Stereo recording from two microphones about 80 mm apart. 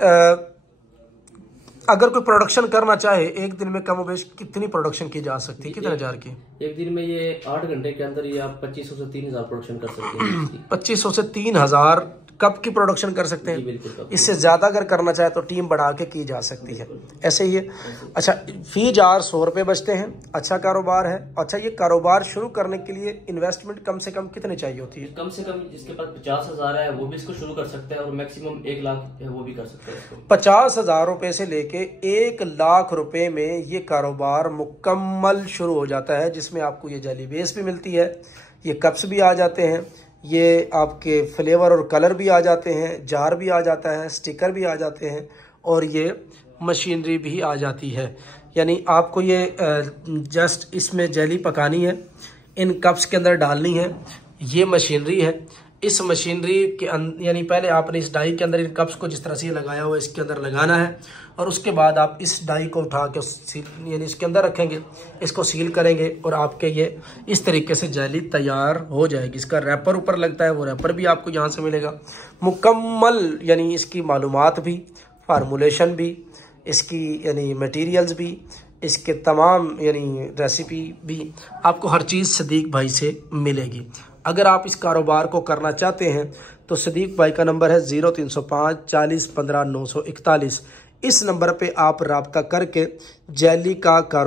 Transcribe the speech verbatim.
अगर कोई प्रोडक्शन करना चाहे एक दिन में कम बेश कितनी प्रोडक्शन की जा सकती है, कितने हजार की? एक दिन में ये आठ घंटे के अंदर ये आप पच्चीस सौ से तीन हजार प्रोडक्शन कर सकते हैं। पच्चीस सौ से तीन हजार कप की प्रोडक्शन कर सकते हैं। इससे ज्यादा अगर करना चाहे तो टीम बढ़ा के की जा सकती है, ऐसे ही है। अच्छा, फी जार सौ रुपए बचते हैं, अच्छा कारोबार है। अच्छा, ये कारोबार शुरू करने के लिए इन्वेस्टमेंट कम से कम कितने चाहिए होती है? कम से कम जिसके पास पचास हजार है वो भी इसको शुरू कर सकता है, और मैक्सिमम एक लाख है वो भी कर सकता है इसको। पचास हजार रुपए से लेके एक लाख रुपए में ये कारोबार मुकम्मल शुरू हो जाता है, जिसमें आपको ये जेली बेस भी मिलती है, ये कप्स भी आ जाते हैं, ये आपके फ्लेवर और कलर भी आ जाते हैं, जार भी आ जाता है, स्टिकर भी आ जाते हैं, और ये मशीनरी भी आ जाती है। यानी आपको ये जस्ट इसमें जेली पकानी है, इन कप्स के अंदर डालनी है, ये मशीनरी है। इस मशीनरी के अंदर यानी पहले आपने इस डाई के अंदर इन कप्स को जिस तरह से लगाया हुआ इसके अंदर लगाना है, और उसके बाद आप इस डाई को उठा के यानी इसके अंदर रखेंगे, इसको सील करेंगे, और आपके ये इस तरीके से जेली तैयार हो जाएगी। इसका रैपर ऊपर लगता है, वो रैपर भी आपको यहाँ से मिलेगा मुकम्मल, यानी इसकी मालूमात भी, फार्मूलेशन भी, इसकी यानी मटेरियल्स भी, इसके तमाम यानी रेसिपी भी आपको हर चीज़ सदीक भाई से मिलेगी। अगर आप इस कारोबार को करना चाहते हैं तो सदीक भाई का नंबर है ज़ीरो तीन सौ पाँच चालीस पंद्रह नौ सौ इकतालीस। इस नंबर पे आप राब्ता करके जेली का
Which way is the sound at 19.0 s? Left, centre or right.
Left.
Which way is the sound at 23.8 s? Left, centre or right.
Left.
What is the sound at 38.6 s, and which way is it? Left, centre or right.
Speech, left.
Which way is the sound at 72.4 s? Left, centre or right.
Left.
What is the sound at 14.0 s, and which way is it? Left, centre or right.
A man's voice, left.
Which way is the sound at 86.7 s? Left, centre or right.
Centre.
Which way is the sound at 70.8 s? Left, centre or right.
Centre.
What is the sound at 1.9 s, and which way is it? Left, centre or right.
A man's voice, left.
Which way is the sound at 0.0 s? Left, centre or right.
Left.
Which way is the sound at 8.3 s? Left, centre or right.
Left.